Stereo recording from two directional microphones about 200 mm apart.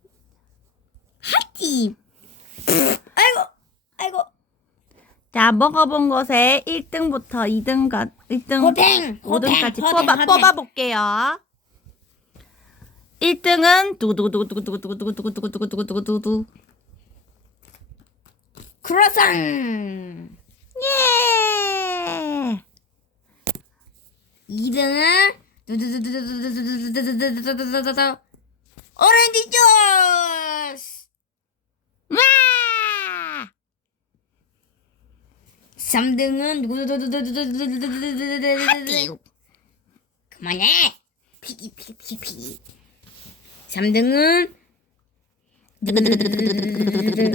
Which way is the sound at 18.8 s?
40° left (ahead or behind).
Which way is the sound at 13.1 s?
5° left (ahead or behind).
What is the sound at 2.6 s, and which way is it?
Fart, 55° left (ahead or behind).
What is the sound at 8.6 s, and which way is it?
Speech, 35° left (ahead or behind).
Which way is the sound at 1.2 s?
55° left (ahead or behind).